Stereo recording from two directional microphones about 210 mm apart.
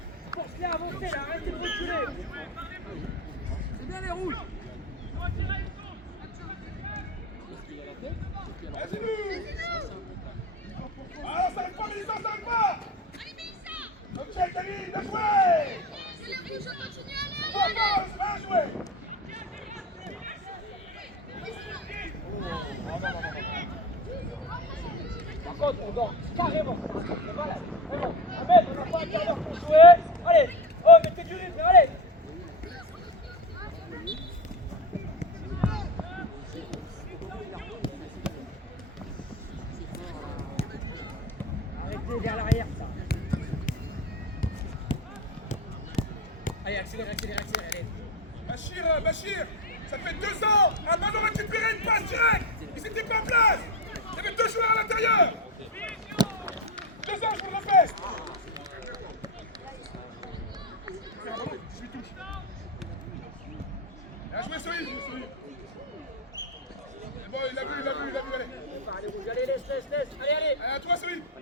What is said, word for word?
Force-les à avancer là, arrêtez de reculer. C'est bien les rouges. Vas-y. Ah, ça arrive pas, Mélissa, ça arrive pas. Allez, Mélissa. Ok, Camille, bien joué. C'est les rouges, on continue, allez, allez, allez. Bien joué. Par contre, on dort carrément. C'est malade. Vraiment. Ahmed, on n'a pas un quart d'heure pour jouer. Allez. Oh, mettez du rythme, allez. Arrêtez vers l'arrière, ça. Allez, accélérez, accélérez, accélérez, allez. Bachir, Bachir, ça fait deux ans. Un ballon récupéré, une passe directe. Ils n'étaient pas en place. Il y avait deux joueurs à l'intérieur. Deux ans, je vous le répète. Bien joué, Soïd. C'est bon, il l'a vu, il l'a vu, il l'a vu, allez. Allez, laisse, laisse, laisse. Allez, allez. Allez, à toi, Soïd.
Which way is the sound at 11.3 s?
30° left (ahead or behind).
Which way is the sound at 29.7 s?
25° left (ahead or behind).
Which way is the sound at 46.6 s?
55° left (ahead or behind).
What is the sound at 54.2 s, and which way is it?
A man's voice, 55° left (ahead or behind).